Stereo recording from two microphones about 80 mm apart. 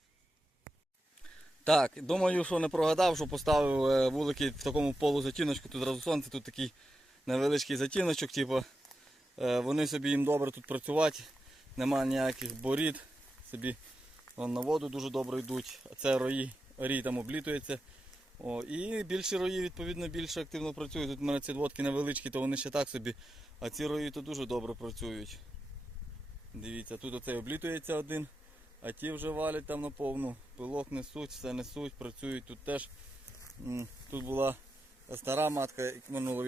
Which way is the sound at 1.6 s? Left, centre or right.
Centre.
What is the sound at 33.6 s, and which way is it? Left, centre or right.
Speech, right.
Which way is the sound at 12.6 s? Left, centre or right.
Centre.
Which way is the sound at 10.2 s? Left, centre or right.
Right.